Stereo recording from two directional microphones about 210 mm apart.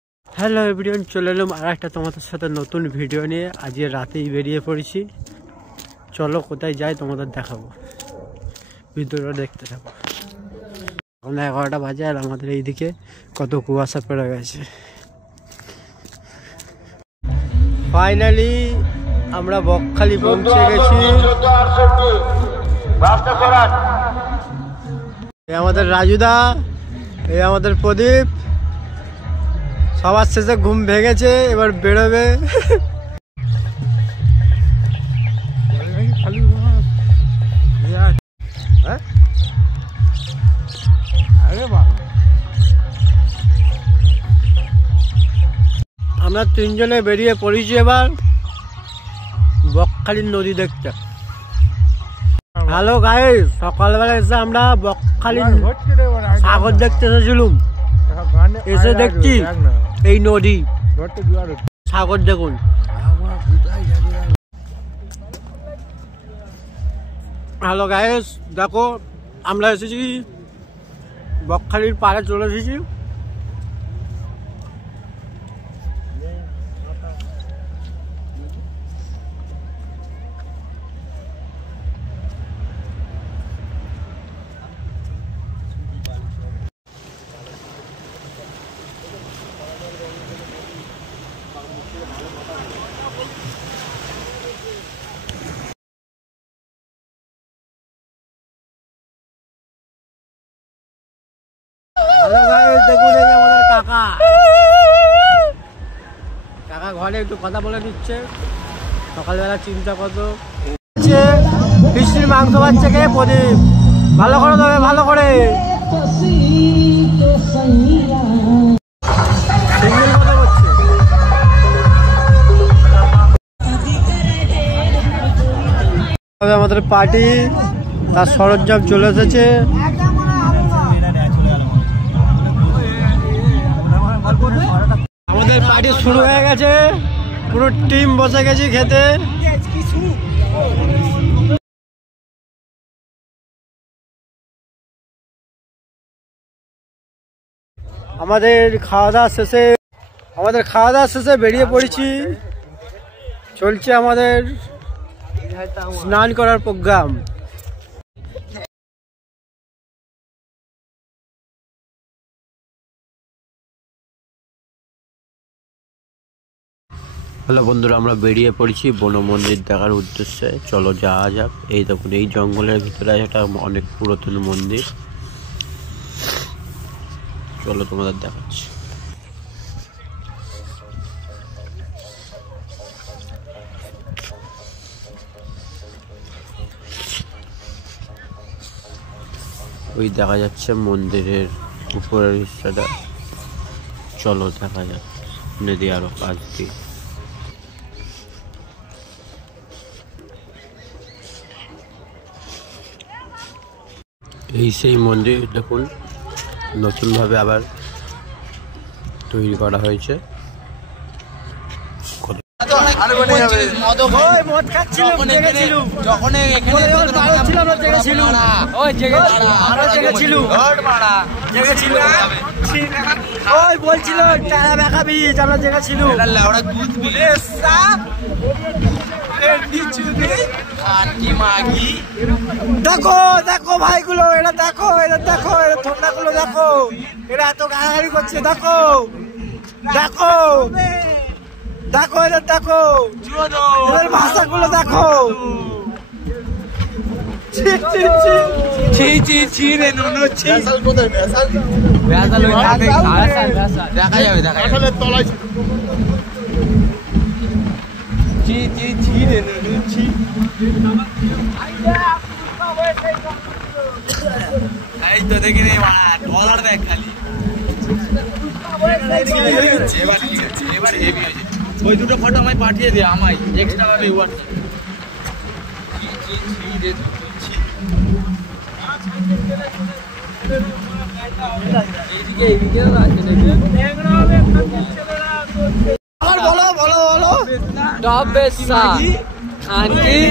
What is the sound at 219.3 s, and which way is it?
A man's voice, 25° right (ahead or behind).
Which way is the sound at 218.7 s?
5° left (ahead or behind).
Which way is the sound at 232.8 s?
15° right (ahead or behind).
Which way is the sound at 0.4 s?
10° left (ahead or behind).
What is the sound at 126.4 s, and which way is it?
A man's voice, 5° left (ahead or behind).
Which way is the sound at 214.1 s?
20° right (ahead or behind).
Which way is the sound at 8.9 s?
5° left (ahead or behind).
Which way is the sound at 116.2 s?
15° left (ahead or behind).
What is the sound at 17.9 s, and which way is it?
Speech, 5° left (ahead or behind).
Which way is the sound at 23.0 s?
10° left (ahead or behind).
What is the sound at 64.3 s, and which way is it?
Music, centre (ahead or behind).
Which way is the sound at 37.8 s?
15° right (ahead or behind).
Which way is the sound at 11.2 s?
Centre (ahead or behind).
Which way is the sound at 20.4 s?
25° left (ahead or behind).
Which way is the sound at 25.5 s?
Centre (ahead or behind).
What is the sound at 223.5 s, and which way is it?
A man's voice, 15° right (ahead or behind).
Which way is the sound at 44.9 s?
5° left (ahead or behind).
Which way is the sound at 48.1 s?
20° left (ahead or behind).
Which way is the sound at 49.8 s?
10° left (ahead or behind).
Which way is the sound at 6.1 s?
10° left (ahead or behind).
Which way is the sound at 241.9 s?
15° right (ahead or behind).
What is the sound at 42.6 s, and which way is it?
Music, 10° left (ahead or behind).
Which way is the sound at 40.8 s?
5° left (ahead or behind).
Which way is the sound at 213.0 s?
15° left (ahead or behind).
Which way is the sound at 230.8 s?
20° right (ahead or behind).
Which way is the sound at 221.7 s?
10° right (ahead or behind).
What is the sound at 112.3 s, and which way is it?
A man's voice, 5° right (ahead or behind).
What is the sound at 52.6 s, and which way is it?
Speech, 10° left (ahead or behind).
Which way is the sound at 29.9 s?
Centre (ahead or behind).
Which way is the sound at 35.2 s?
25° left (ahead or behind).